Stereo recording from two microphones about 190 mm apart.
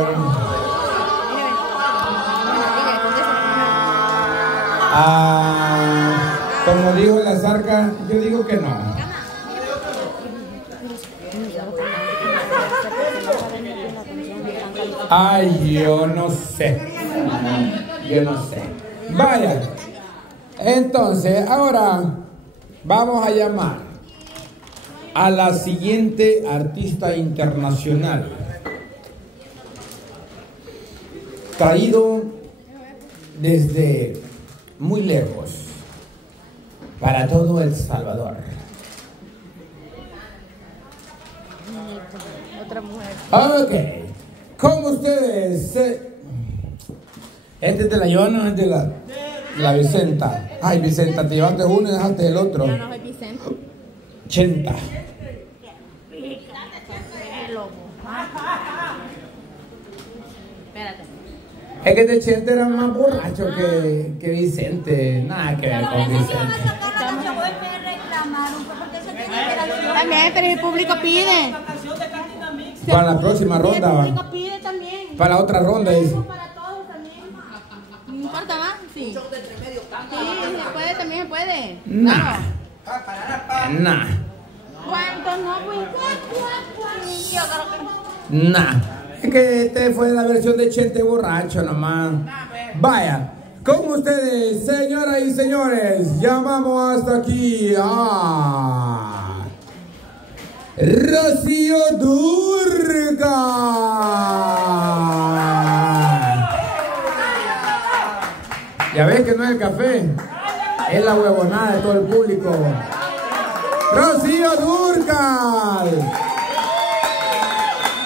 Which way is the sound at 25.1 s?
30° right (ahead or behind).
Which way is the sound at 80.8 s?
25° right (ahead or behind).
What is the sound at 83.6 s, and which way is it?
A man's voice, 40° right (ahead or behind).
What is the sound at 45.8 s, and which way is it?
A man's voice, 25° right (ahead or behind).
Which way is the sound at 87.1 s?
15° right (ahead or behind).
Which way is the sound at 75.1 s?
35° right (ahead or behind).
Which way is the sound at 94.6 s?
25° right (ahead or behind).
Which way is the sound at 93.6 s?
10° right (ahead or behind).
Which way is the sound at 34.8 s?
20° right (ahead or behind).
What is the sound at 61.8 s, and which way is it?
Speech, 10° right (ahead or behind).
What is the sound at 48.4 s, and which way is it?
A man's voice, 15° right (ahead or behind).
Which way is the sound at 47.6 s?
20° right (ahead or behind).